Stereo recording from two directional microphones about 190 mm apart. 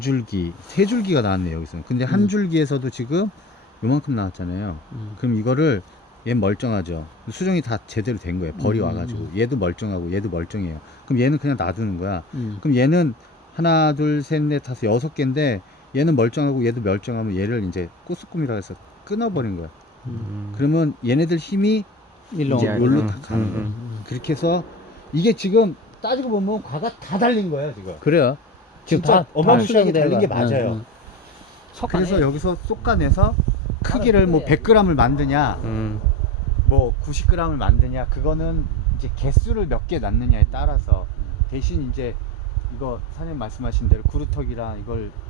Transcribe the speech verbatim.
줄기, 세 줄기가 나왔네요 여기서. 근데 한 음. 줄기에서도 지금 요만큼 나왔잖아요. 음. 그럼 이거를 얘 멀쩡하죠. 수정이 다 제대로 된 거예요. 벌이 음. 와가지고 얘도 멀쩡하고 얘도 멀쩡해요. 그럼 얘는 그냥 놔두는 거야. 음. 그럼 얘는 하나 둘 셋 넷 다섯 여섯 개인데 얘는 멀쩡하고 얘도 멀쩡하면 얘를 이제 꼬스꿈이라고 해서 끊어버린 거야. 음. 그러면 얘네들 힘이 일로 이제 여기로 다 가는 음. 거야. 음. 그렇게 해서 이게 지금 따지고 보면 과가 다 달린 거예요 지금. 그래요. 진짜 어마무시하게 달린 게 맞아요. 음. 그래서 여기서 솎아내서 크기를 뭐 백 그램을 만드냐 음. 뭐 구십 그램을 만드냐 그거는 이제 개수를 몇 개 낳느냐에 따라서 대신 이제 이거 사장님 말씀하신 대로 구루터기랑 이걸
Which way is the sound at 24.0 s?
55° left (ahead or behind).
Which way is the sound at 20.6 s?
60° left (ahead or behind).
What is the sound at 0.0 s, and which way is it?
Speech, 55° left (ahead or behind).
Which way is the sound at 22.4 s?
35° left (ahead or behind).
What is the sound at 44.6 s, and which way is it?
Speech, 70° left (ahead or behind).